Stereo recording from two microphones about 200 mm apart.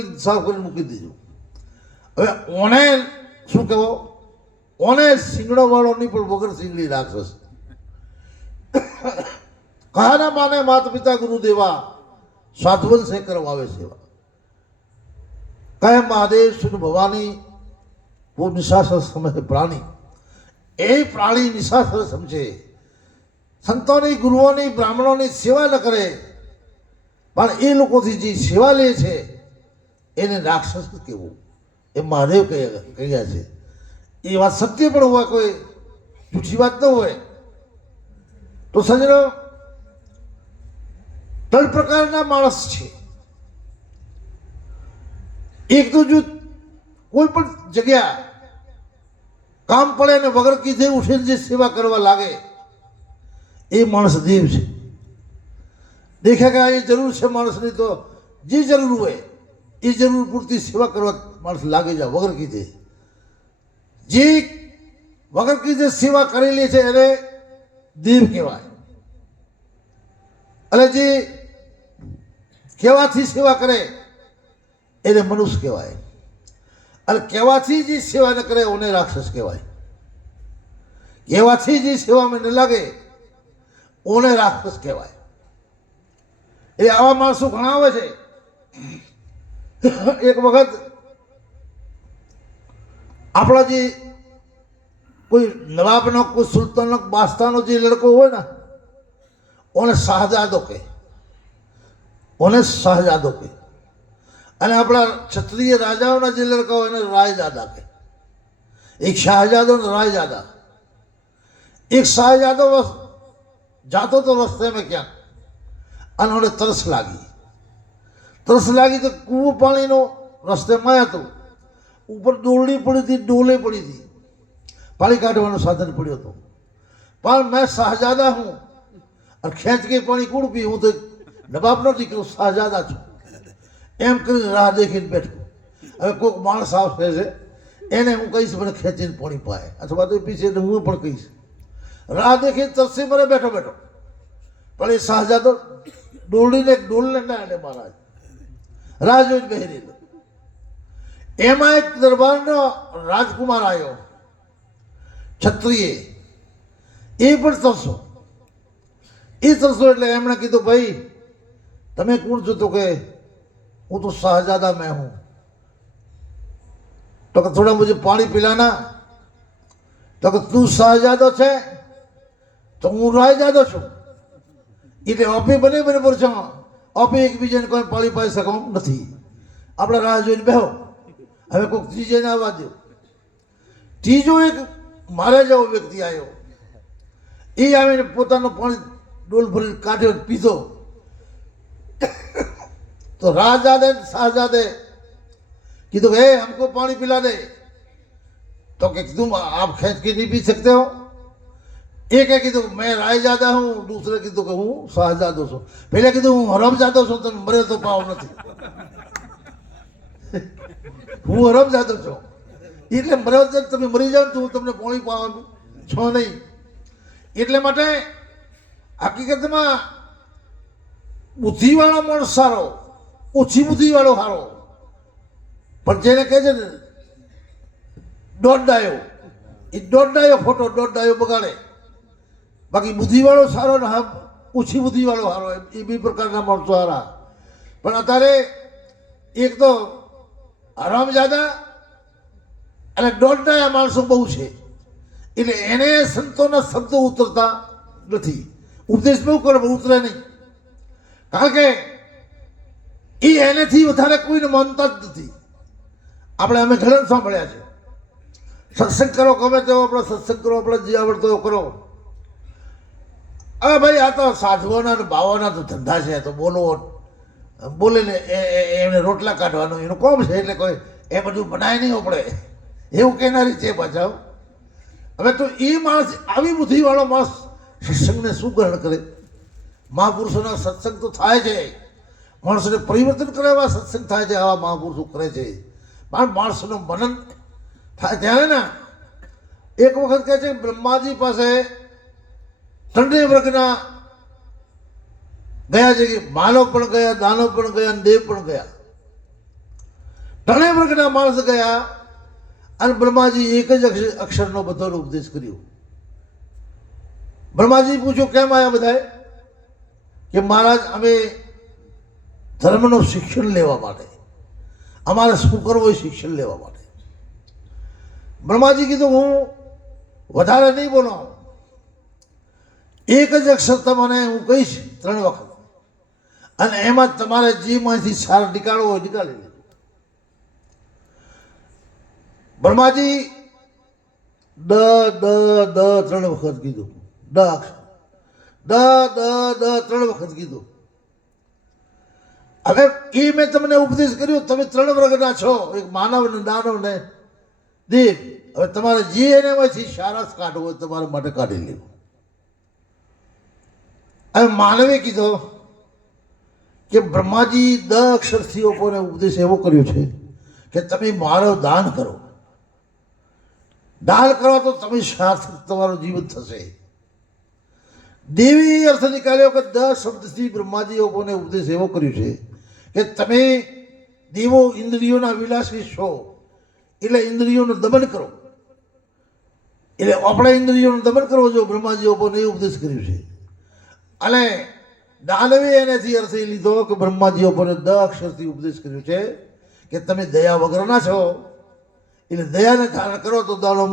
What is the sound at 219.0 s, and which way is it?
A man's voice, 15° left (ahead or behind).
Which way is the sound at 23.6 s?
15° left (ahead or behind).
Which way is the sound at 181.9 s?
15° left (ahead or behind).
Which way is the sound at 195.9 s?
15° left (ahead or behind).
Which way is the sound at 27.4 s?
15° left (ahead or behind).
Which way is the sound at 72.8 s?
15° left (ahead or behind).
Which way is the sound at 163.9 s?
15° left (ahead or behind).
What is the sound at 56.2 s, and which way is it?
A man's voice, 15° left (ahead or behind).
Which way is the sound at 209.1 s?
55° right (ahead or behind).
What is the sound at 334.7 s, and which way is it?
A man's voice, 15° left (ahead or behind).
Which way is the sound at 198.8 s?
15° left (ahead or behind).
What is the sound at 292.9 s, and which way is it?
A man's voice, 15° left (ahead or behind).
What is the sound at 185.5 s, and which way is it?
A man's voice, 15° left (ahead or behind).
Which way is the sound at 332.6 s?
15° left (ahead or behind).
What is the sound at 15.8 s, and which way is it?
A man's voice, 15° left (ahead or behind).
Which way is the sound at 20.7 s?
15° left (ahead or behind).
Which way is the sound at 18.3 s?
15° left (ahead or behind).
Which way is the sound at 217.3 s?
15° left (ahead or behind).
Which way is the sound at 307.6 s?
15° left (ahead or behind).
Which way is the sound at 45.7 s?
15° left (ahead or behind).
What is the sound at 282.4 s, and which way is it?
A man's voice, 15° left (ahead or behind).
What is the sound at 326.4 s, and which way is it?
A man's voice, 15° left (ahead or behind).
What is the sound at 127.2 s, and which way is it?
A man's voice, 15° left (ahead or behind).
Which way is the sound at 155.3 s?
15° left (ahead or behind).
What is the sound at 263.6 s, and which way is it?
A man's voice, 15° left (ahead or behind).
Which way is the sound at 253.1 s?
15° left (ahead or behind).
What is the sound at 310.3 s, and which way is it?
A man's voice, 15° left (ahead or behind).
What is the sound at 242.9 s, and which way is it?
A man's voice, 15° left (ahead or behind).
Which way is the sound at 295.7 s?
15° left (ahead or behind).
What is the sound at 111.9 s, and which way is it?
A man's voice, 15° left (ahead or behind).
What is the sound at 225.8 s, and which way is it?
A man's voice, 15° left (ahead or behind).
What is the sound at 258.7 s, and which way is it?
A man's voice, 15° left (ahead or behind).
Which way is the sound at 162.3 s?
15° left (ahead or behind).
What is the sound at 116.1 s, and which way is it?
A man's voice, 15° left (ahead or behind).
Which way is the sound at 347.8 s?
15° left (ahead or behind).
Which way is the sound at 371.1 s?
15° left (ahead or behind).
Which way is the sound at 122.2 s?
15° left (ahead or behind).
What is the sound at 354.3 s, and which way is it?
A man's voice, 15° left (ahead or behind).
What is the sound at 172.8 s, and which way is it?
A man's voice, 15° left (ahead or behind).